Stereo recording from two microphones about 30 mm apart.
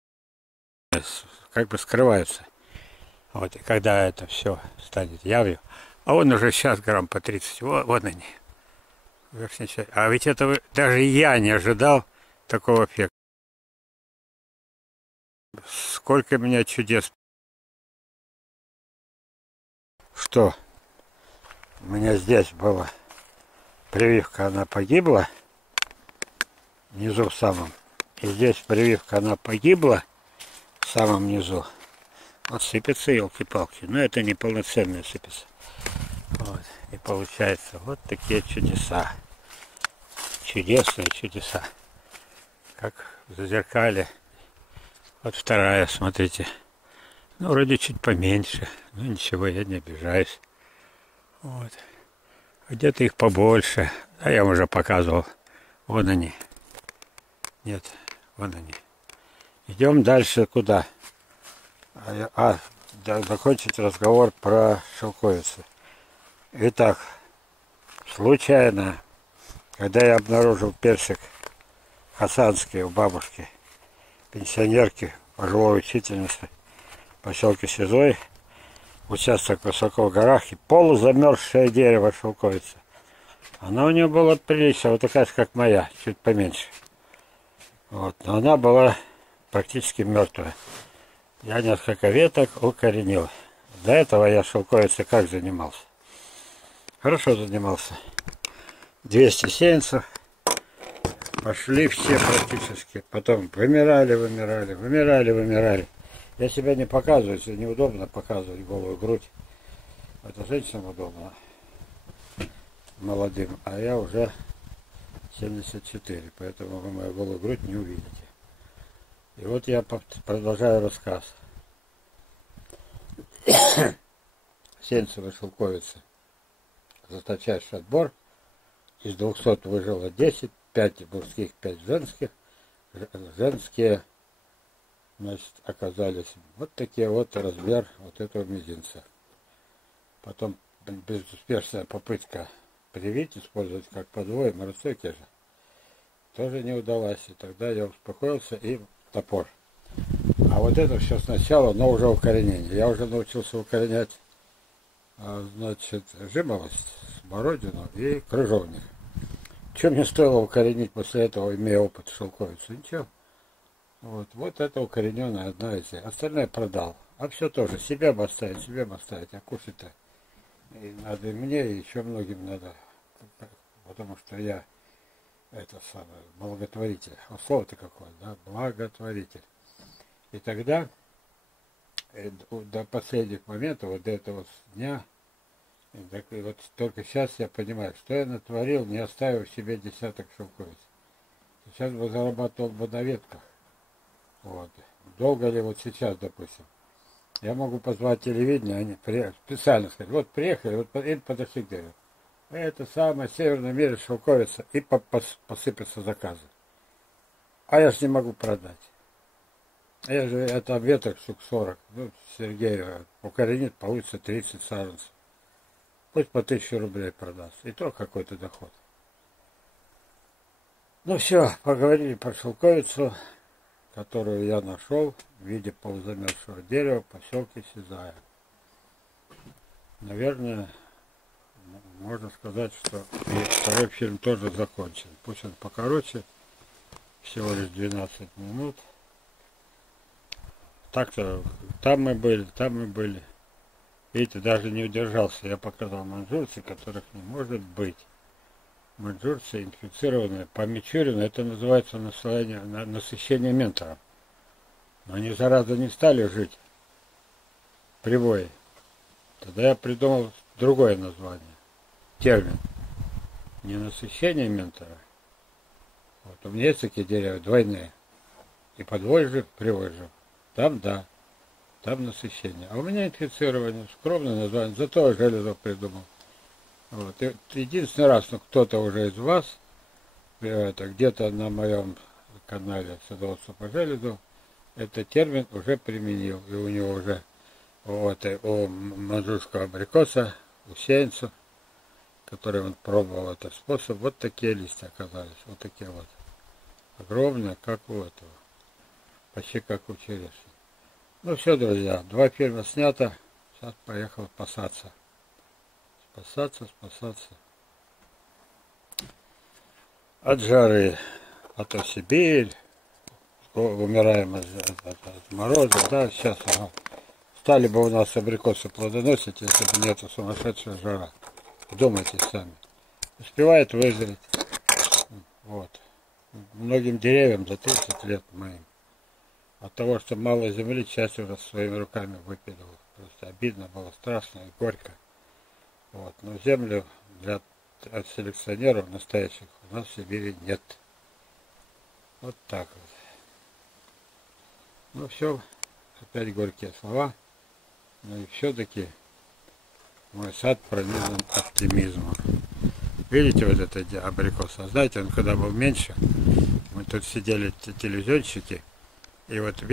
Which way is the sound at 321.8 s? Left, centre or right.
Right.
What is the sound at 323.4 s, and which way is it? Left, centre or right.
Speech, left.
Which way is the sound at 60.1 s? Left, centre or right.
Centre.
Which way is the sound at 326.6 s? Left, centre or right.
Left.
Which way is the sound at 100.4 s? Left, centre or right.
Right.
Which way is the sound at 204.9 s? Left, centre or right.
Left.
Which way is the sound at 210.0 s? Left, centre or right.
Left.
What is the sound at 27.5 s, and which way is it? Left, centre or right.
Speech, centre.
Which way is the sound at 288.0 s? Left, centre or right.
Left.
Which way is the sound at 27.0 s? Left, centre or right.
Centre.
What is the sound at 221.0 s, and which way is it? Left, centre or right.
Speech, left.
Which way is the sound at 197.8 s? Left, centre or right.
Left.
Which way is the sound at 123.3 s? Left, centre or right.
Left.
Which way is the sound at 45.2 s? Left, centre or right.
Centre.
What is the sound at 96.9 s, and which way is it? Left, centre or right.
Speech, centre.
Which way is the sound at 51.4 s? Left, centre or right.
Centre.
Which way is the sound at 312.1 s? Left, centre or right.
Left.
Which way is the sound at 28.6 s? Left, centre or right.
Centre.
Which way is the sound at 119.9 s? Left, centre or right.
Left.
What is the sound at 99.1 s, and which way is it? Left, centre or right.
Speech, centre.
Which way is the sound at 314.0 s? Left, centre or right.
Left.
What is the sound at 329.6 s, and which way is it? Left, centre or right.
Speech, left.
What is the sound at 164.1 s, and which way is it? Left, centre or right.
Speech, left.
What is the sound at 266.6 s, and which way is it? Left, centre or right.
Speech, left.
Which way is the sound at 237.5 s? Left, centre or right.
Left.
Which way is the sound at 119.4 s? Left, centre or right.
Left.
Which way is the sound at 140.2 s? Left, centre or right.
Left.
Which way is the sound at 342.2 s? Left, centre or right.
Left.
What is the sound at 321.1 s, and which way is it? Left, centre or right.
Pigeon, right.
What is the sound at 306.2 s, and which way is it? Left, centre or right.
Speech, left.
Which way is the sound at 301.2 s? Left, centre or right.
Left.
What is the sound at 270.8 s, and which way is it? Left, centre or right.
Speech, left.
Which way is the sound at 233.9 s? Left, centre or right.
Left.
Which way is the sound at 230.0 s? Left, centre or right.
Left.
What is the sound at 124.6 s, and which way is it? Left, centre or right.
Speech, left.